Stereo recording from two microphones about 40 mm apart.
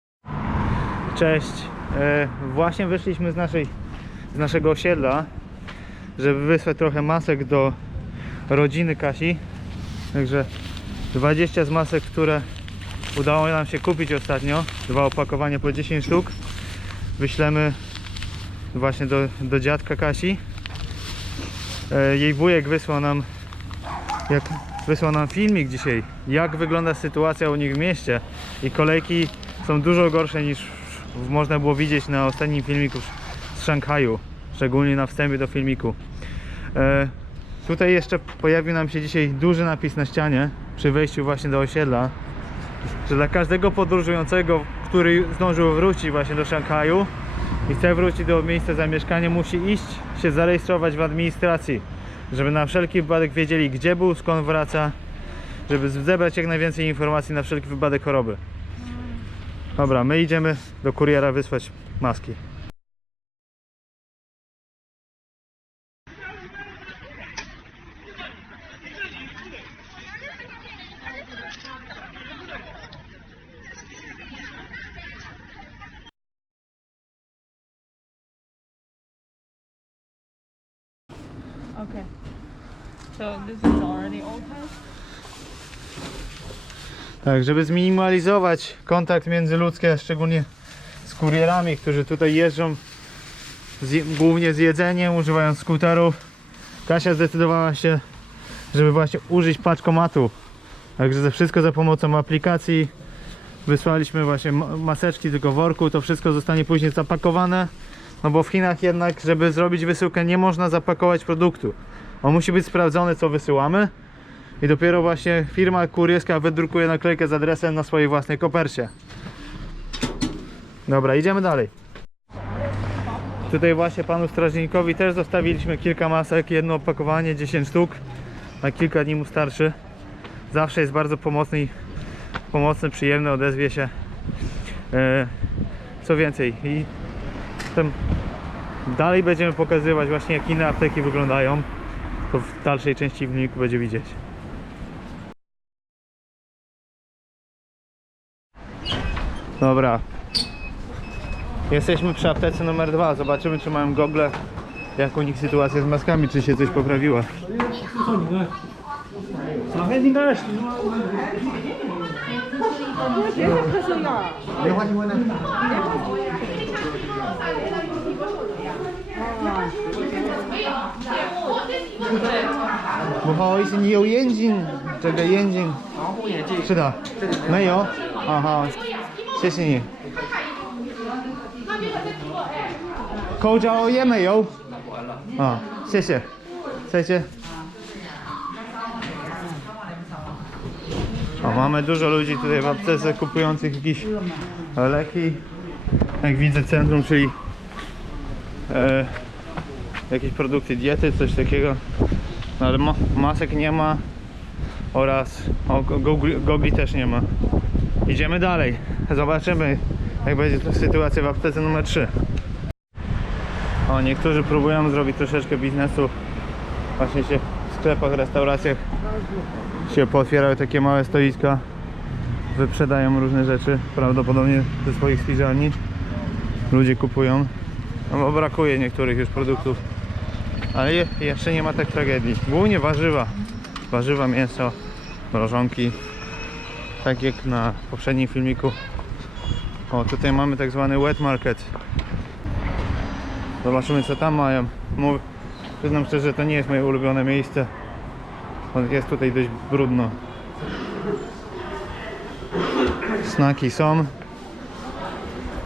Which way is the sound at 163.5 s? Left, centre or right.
Centre.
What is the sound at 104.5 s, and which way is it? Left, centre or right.
Speech, left.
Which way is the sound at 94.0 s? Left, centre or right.
Centre.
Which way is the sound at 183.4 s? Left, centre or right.
Centre.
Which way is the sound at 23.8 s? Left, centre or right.
Left.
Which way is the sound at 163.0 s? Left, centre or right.
Centre.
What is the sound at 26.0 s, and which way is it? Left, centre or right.
Speech, centre.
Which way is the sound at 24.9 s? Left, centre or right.
Centre.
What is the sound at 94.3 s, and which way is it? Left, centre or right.
Speech, centre.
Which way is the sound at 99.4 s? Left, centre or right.
Centre.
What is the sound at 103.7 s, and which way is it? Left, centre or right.
Speech, left.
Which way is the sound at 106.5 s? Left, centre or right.
Left.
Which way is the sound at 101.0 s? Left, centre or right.
Centre.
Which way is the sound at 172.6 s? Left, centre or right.
Left.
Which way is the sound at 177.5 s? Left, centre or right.
Right.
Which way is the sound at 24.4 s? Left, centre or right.
Centre.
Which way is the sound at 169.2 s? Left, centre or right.
Centre.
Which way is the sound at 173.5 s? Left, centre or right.
Right.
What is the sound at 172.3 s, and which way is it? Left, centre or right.
Speech, centre.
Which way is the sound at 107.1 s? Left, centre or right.
Centre.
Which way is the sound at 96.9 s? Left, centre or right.
Centre.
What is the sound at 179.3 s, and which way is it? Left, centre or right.
Speech, centre.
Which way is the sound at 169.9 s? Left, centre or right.
Left.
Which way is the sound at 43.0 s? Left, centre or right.
Centre.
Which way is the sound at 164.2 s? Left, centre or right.
Centre.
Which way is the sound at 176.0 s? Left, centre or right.
Left.